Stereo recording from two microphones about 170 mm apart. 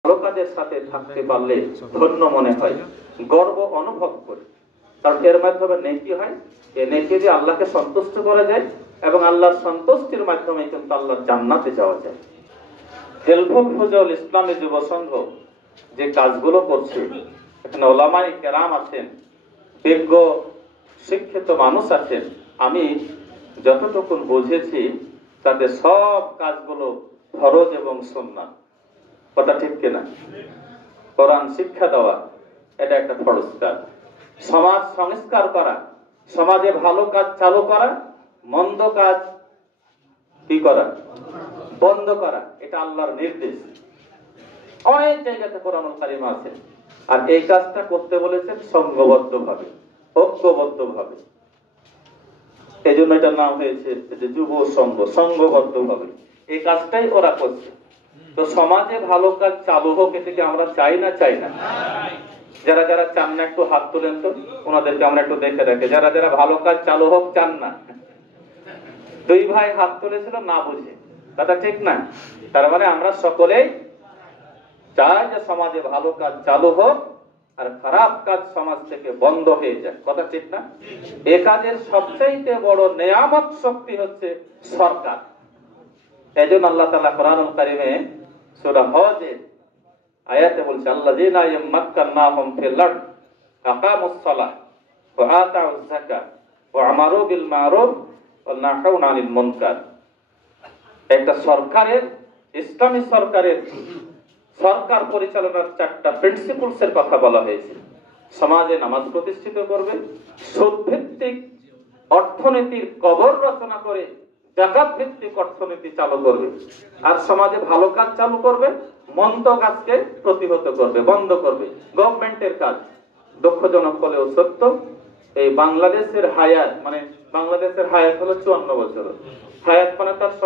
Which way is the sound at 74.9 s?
70° right (ahead or behind).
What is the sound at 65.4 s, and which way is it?
A man's voice, 70° right (ahead or behind).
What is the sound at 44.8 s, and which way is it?
A man's voice, 65° right (ahead or behind).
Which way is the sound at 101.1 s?
65° right (ahead or behind).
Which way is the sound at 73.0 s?
75° right (ahead or behind).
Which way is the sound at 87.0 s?
65° right (ahead or behind).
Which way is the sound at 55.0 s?
70° right (ahead or behind).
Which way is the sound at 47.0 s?
60° right (ahead or behind).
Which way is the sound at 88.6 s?
65° right (ahead or behind).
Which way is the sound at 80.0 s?
70° right (ahead or behind).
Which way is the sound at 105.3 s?
65° right (ahead or behind).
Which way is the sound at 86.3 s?
65° right (ahead or behind).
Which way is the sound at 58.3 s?
70° right (ahead or behind).